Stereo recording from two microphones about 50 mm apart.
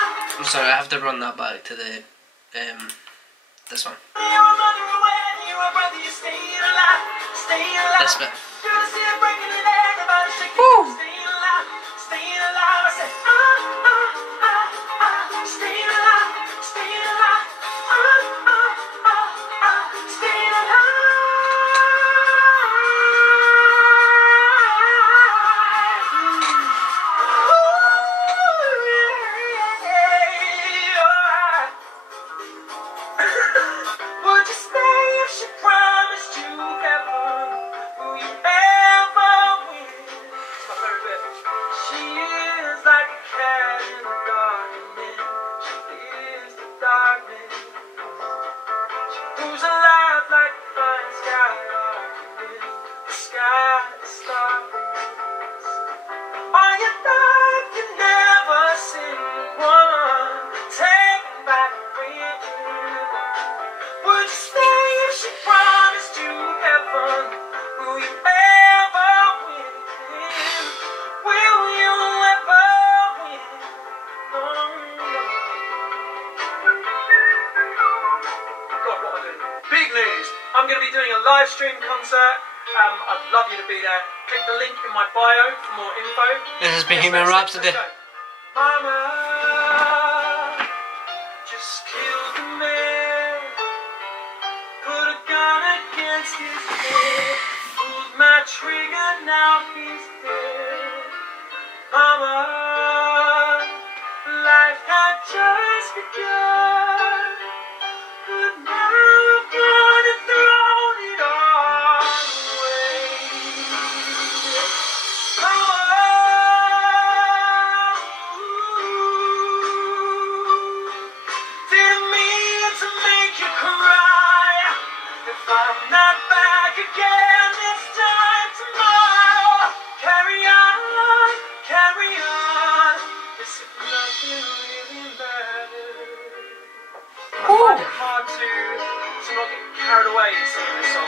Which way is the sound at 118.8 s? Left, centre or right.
Centre.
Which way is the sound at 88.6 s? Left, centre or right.
Centre.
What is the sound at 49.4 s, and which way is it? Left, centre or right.
Music, centre.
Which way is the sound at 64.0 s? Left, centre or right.
Left.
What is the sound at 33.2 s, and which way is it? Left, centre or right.
Music, centre.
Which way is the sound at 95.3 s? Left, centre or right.
Centre.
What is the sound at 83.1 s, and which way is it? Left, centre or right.
Speech, centre.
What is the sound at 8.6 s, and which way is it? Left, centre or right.
Music, centre.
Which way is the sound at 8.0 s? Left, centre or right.
Centre.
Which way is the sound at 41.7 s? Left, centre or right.
Centre.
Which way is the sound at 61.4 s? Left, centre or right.
Centre.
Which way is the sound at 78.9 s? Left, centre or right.
Centre.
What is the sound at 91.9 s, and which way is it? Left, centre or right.
Music, centre.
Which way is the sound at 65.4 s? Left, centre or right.
Centre.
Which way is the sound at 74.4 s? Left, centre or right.
Centre.